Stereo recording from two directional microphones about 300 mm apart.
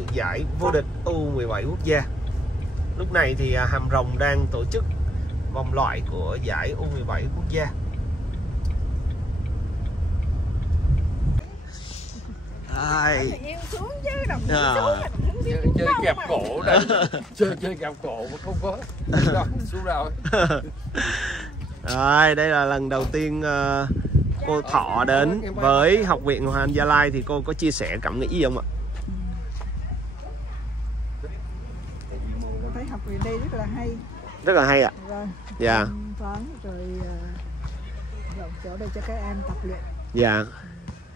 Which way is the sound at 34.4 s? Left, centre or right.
Centre.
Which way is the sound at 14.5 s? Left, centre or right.
Centre.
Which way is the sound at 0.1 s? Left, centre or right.
Centre.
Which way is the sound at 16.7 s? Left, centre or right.
Centre.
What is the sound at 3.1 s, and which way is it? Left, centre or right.
Speech, centre.